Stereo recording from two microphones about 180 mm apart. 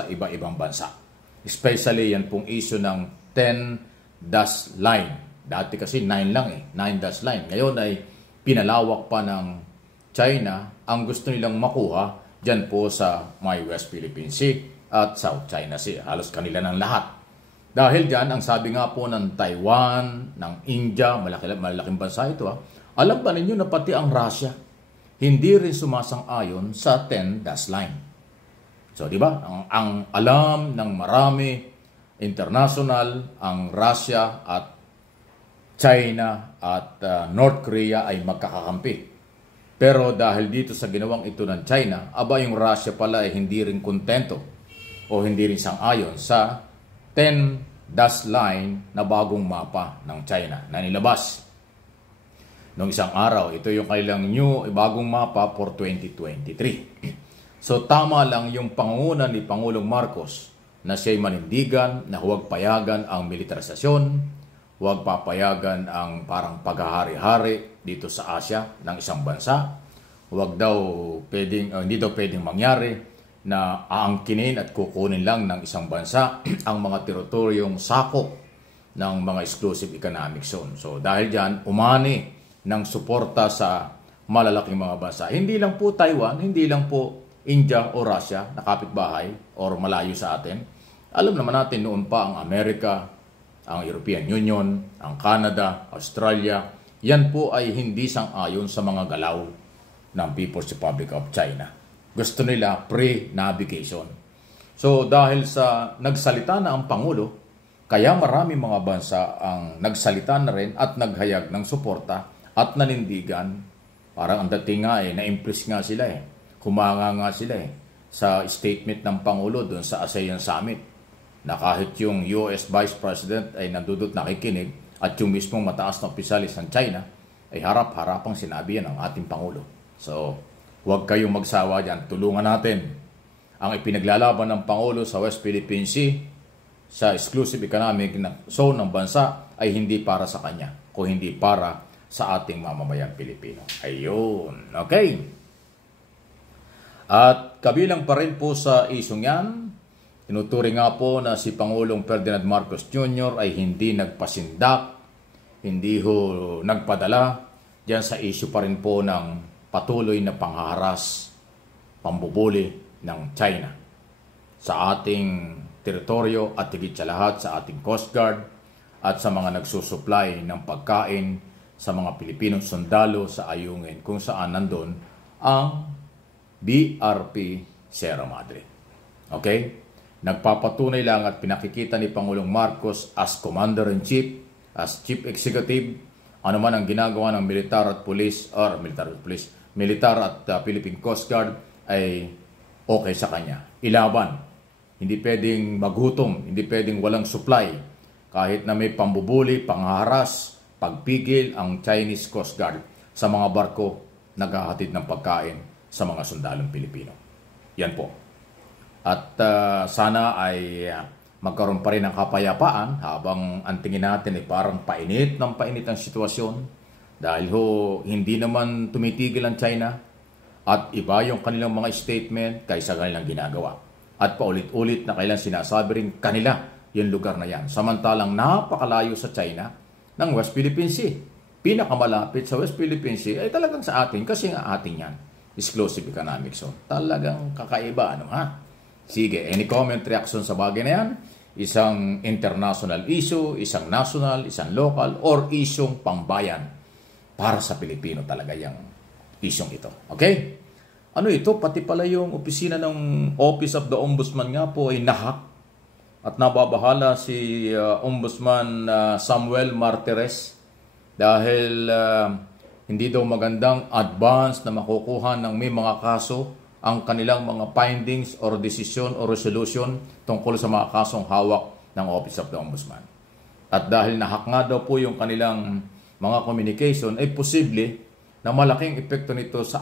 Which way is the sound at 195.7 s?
15° left (ahead or behind).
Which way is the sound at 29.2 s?
10° left (ahead or behind).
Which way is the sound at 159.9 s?
10° left (ahead or behind).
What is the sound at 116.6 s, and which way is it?
Speech, 10° left (ahead or behind).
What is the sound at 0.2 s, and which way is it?
Speech, 10° left (ahead or behind).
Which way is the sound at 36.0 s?
10° left (ahead or behind).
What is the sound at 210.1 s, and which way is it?
A man's voice, 15° left (ahead or behind).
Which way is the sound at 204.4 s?
10° left (ahead or behind).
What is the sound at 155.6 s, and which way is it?
Speech, 15° right (ahead or behind).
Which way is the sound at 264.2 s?
15° right (ahead or behind).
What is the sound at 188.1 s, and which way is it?
Speech, 10° right (ahead or behind).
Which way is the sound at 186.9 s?
10° left (ahead or behind).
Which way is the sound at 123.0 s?
10° left (ahead or behind).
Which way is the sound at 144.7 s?
15° left (ahead or behind).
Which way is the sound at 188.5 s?
10° left (ahead or behind).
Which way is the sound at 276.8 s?
5° left (ahead or behind).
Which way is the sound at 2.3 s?
15° left (ahead or behind).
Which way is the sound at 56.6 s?
45° left (ahead or behind).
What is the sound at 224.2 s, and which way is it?
A man's voice, 10° left (ahead or behind).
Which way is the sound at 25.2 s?
15° right (ahead or behind).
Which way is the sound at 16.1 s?
10° left (ahead or behind).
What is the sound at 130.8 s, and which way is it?
Speech, 5° left (ahead or behind).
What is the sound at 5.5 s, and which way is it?
Speech, 10° left (ahead or behind).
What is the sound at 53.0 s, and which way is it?
A man's voice, 10° left (ahead or behind).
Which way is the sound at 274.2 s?
10° left (ahead or behind).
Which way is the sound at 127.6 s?
10° left (ahead or behind).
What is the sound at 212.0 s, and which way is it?
A man's voice, 10° left (ahead or behind).